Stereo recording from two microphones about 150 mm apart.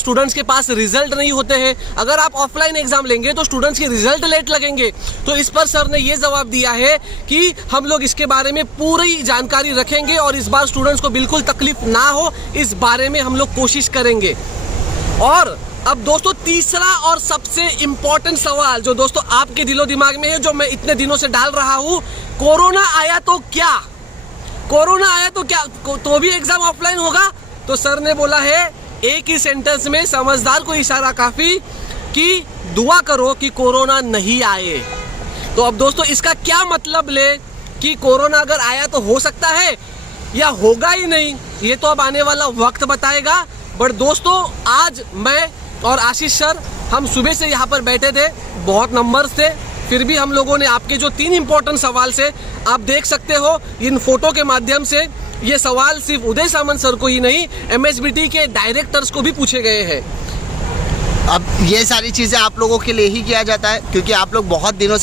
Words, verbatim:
Students के पास result नहीं होते हैं। अगर आप ऑफलाइन एग्जाम लेंगे तो स्टूडेंट्स के रिजल्ट लेट लगेंगे। तो इस पर सर ने ये जवाब दिया है कि हम लोग इसके बारे में पूरी जानकारी रखेंगे और इस बार स्टूडेंट्स को बिल्कुल तकलीफ ना हो, इस बारे में हम लोग कोशिश करेंगे। और अब दोस्तों तीसरा और सबसे इंपॉर्टेंट सवाल जो दोस्तों आपके दिलो दिमाग में है, जो मैं इतने दिनों से डाल रहा हूं, कोरोना आया तो क्या? कोरोना आया तो क्या, तो भी एग्जाम ऑफलाइन होगा? तो सर ने बोला है एक ही सेंटेंस में, समझदार को इशारा काफी, कि दुआ करो कि कोरोना नहीं आए। तो अब दोस्तों इसका क्या मतलब ले कि कोरोना अगर आया तो हो सकता है या होगा ही नहीं, ये तो अब आने वाला वक्त बताएगा। बट दोस्तों आज मैं और आशीष सर हम सुबह से यहाँ पर बैठे थे, बहुत नंबर्स थे, फिर भी हम लोगों ने आपके जो तीन इंपॉर्टेंट सवाल से, आप देख सकते हो इन फोटो के माध्यम से, ये सवाल सिर्फ उदय सामंत सर को ही नहीं, एमएसबीटी के डायरेक्टर्स को भी पूछे गए हैं। अब ये सारी चीज़ें आप लोगों के लिए ही किया जाता है क्योंकि आप लोग बहुत दिनों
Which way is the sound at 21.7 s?
35° right (ahead or behind).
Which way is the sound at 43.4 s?
30° right (ahead or behind).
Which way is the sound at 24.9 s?
30° right (ahead or behind).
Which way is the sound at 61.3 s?
Centre (ahead or behind).